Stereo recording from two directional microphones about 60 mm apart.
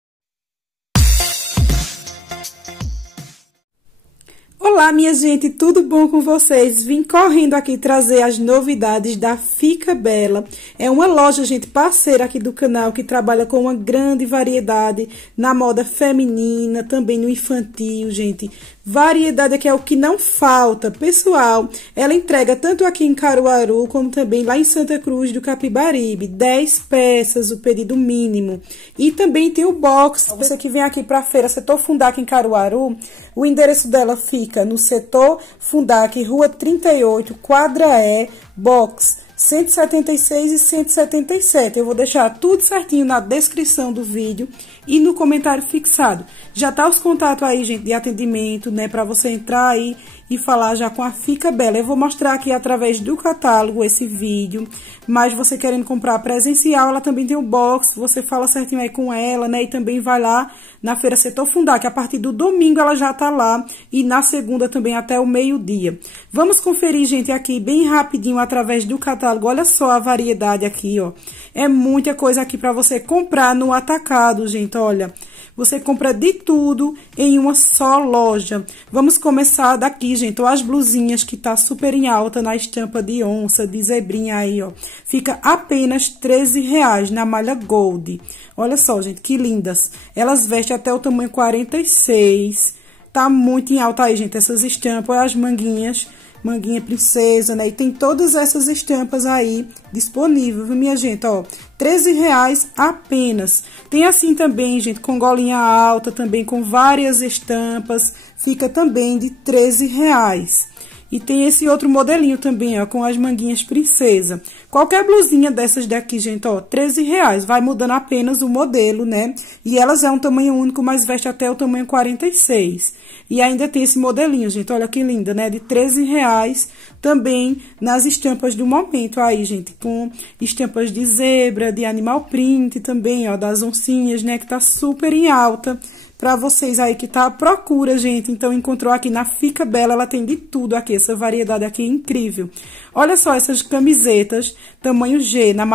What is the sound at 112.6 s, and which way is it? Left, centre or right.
Speech, left.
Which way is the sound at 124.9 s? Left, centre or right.
Left.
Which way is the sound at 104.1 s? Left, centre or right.
Left.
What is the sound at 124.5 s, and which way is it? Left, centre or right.
Speech, centre.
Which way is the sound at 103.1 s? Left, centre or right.
Left.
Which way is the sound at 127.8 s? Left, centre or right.
Left.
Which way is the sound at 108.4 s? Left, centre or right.
Left.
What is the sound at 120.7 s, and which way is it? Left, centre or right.
A woman's voice, left.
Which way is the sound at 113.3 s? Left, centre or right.
Left.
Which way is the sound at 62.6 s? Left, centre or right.
Left.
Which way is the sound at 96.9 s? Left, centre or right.
Left.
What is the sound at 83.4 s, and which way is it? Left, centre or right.
A woman's voice, left.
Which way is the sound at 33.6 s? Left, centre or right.
Left.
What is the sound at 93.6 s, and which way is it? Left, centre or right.
A woman's voice, left.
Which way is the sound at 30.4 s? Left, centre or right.
Left.